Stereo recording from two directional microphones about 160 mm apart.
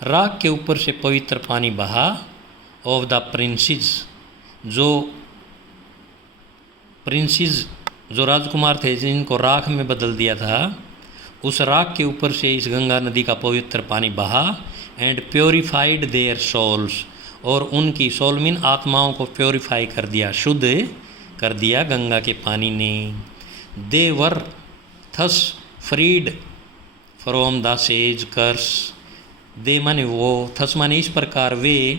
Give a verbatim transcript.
राख के ऊपर से पवित्र पानी बहा ऑफ द प्रिंसेस, जो प्रिंसेस जो राजकुमार थे जिनको राख में बदल दिया था, उस राख के ऊपर से इस गंगा नदी का पवित्र पानी बहा। एंड प्योरीफाइड देयर सोल्स, और उनकी सोल मीन आत्माओं को प्योरीफाई कर दिया, शुद्ध कर दिया गंगा के पानी ने। दे वर thus freed from the sage कर्स, दे माने वो, थस माने इस प्रकार वे,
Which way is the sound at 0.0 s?
15° right (ahead or behind).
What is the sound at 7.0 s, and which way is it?
A man's voice, 15° right (ahead or behind).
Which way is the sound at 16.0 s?
15° right (ahead or behind).